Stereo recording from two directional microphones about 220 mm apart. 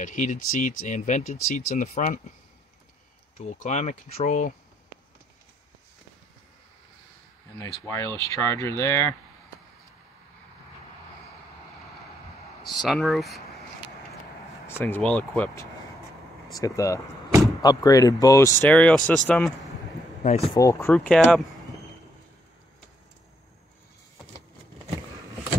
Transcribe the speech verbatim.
Got heated seats and vented seats in the front. Dual climate control. A nice wireless charger there. Sunroof. This thing's well equipped. It's got the upgraded Bose stereo system. Nice full crew cab.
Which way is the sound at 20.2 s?
30° left (ahead or behind).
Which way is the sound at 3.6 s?
30° left (ahead or behind).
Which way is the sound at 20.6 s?
15° left (ahead or behind).